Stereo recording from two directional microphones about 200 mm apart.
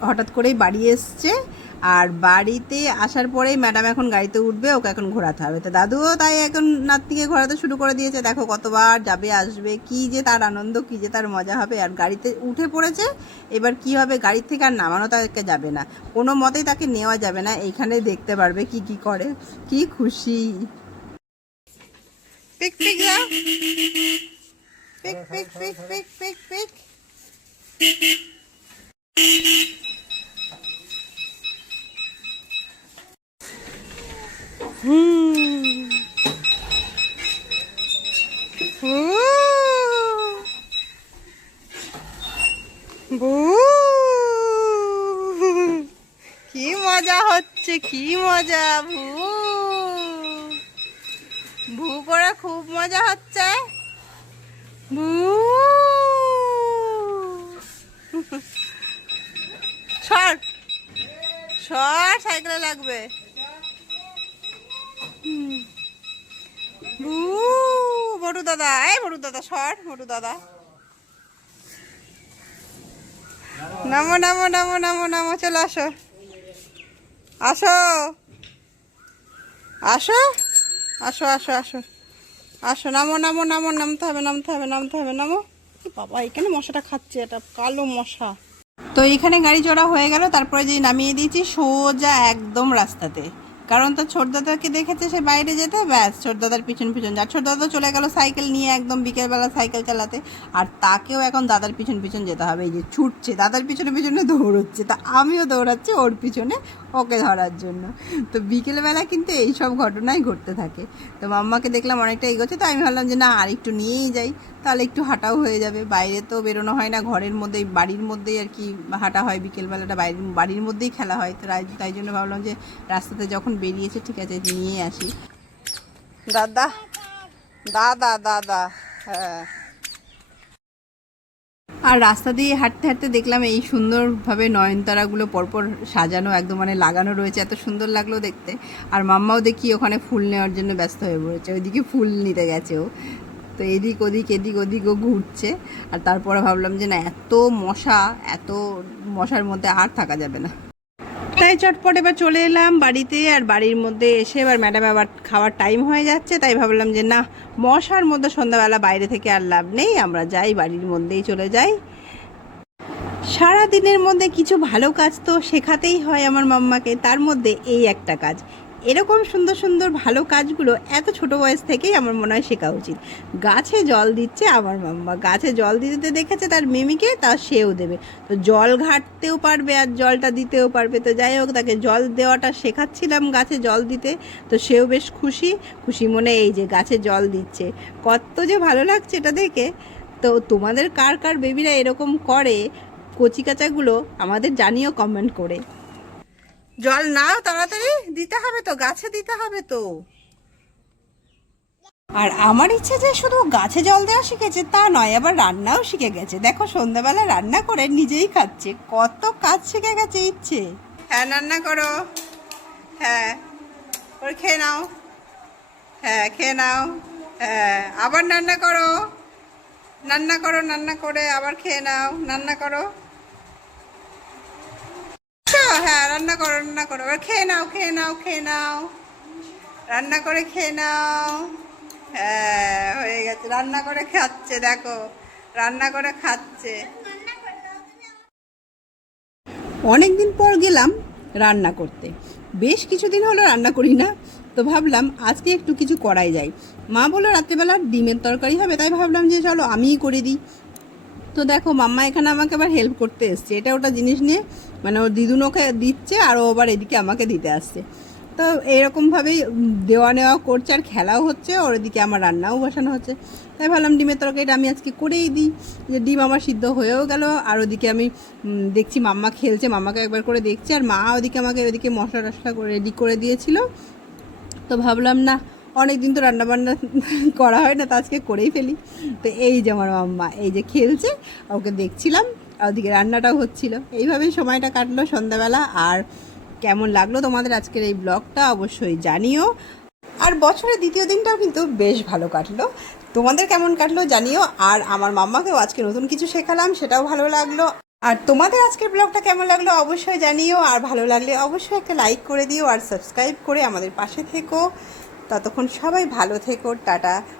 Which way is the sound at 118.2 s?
20° left (ahead or behind).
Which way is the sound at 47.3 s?
Centre (ahead or behind).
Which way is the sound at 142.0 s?
20° left (ahead or behind).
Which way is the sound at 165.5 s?
30° left (ahead or behind).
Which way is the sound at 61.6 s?
Centre (ahead or behind).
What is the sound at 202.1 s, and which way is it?
Speech, 35° left (ahead or behind).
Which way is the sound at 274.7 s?
25° left (ahead or behind).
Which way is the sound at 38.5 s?
Centre (ahead or behind).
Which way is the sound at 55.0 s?
5° left (ahead or behind).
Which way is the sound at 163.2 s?
30° left (ahead or behind).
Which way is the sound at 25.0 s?
15° left (ahead or behind).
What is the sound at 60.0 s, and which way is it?
Speech, centre (ahead or behind).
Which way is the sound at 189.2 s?
35° left (ahead or behind).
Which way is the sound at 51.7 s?
5° left (ahead or behind).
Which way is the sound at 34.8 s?
Centre (ahead or behind).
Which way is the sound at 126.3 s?
5° right (ahead or behind).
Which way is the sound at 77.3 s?
10° right (ahead or behind).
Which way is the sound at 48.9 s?
5° left (ahead or behind).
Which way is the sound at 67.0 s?
5° left (ahead or behind).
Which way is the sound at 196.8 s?
5° right (ahead or behind).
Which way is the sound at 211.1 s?
Centre (ahead or behind).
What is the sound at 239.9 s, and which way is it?
A woman's voice, 20° left (ahead or behind).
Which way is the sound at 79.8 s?
25° right (ahead or behind).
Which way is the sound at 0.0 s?
25° left (ahead or behind).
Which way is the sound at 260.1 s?
25° left (ahead or behind).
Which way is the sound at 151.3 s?
35° left (ahead or behind).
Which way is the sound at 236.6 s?
10° right (ahead or behind).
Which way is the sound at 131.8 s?
20° left (ahead or behind).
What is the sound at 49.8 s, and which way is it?
Alarm clock, 5° left (ahead or behind).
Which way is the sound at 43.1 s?
Centre (ahead or behind).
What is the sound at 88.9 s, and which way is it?
A woman's voice, 25° left (ahead or behind).